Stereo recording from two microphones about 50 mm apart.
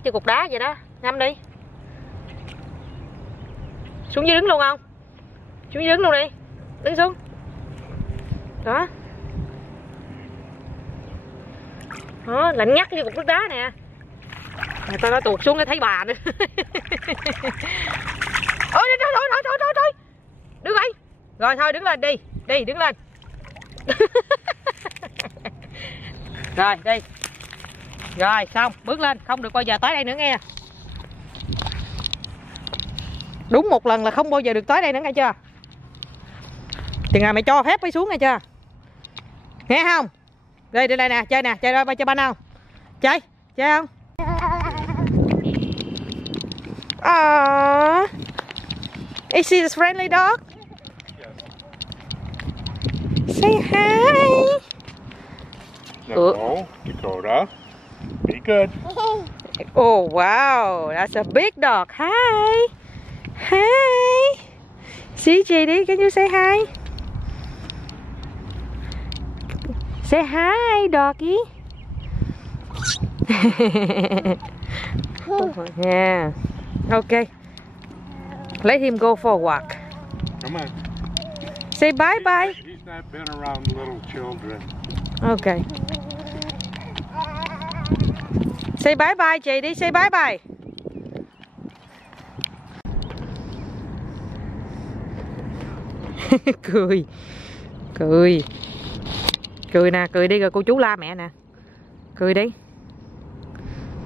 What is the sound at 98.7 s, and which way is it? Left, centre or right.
Boat, right.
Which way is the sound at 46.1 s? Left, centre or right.
Left.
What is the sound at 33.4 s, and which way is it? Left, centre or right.
Speech, centre.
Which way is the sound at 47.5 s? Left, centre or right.
Centre.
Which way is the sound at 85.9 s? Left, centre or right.
Left.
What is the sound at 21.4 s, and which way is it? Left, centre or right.
Speech, left.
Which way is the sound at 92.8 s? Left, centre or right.
Right.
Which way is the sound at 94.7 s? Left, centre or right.
Centre.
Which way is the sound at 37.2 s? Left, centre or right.
Centre.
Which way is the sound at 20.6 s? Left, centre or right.
Left.